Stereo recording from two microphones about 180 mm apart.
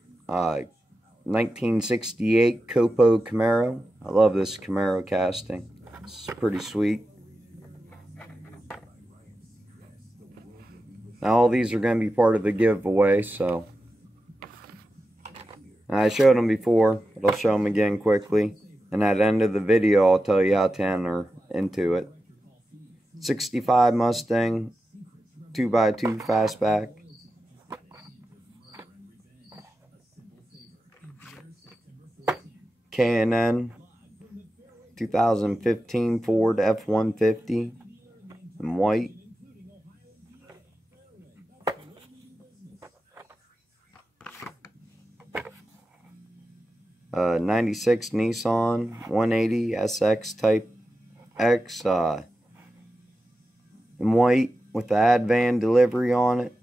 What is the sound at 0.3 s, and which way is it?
Speech, 5° right (ahead or behind).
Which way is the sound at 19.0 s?
Centre (ahead or behind).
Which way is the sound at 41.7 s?
30° right (ahead or behind).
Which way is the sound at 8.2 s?
5° left (ahead or behind).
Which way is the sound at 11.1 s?
5° right (ahead or behind).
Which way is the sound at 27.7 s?
20° right (ahead or behind).